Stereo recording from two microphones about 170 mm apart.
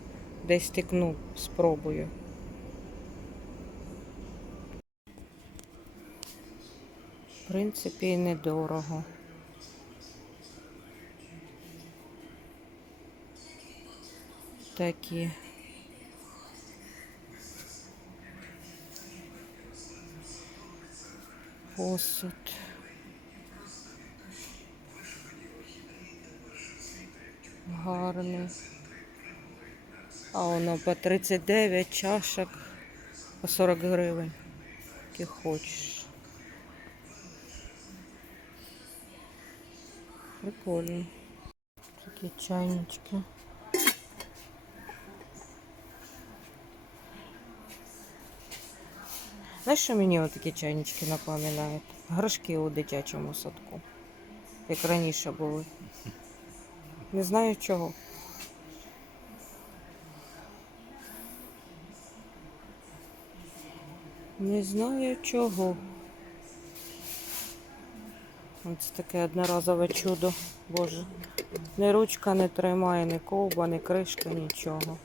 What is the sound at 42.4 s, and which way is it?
Speech, 20° right (ahead or behind).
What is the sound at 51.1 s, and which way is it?
Speech, centre (ahead or behind).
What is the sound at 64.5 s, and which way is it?
Speech, 10° right (ahead or behind).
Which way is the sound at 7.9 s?
5° right (ahead or behind).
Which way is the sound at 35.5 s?
25° right (ahead or behind).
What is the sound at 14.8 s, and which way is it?
Speech, 5° right (ahead or behind).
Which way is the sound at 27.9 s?
15° right (ahead or behind).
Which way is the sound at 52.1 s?
15° right (ahead or behind).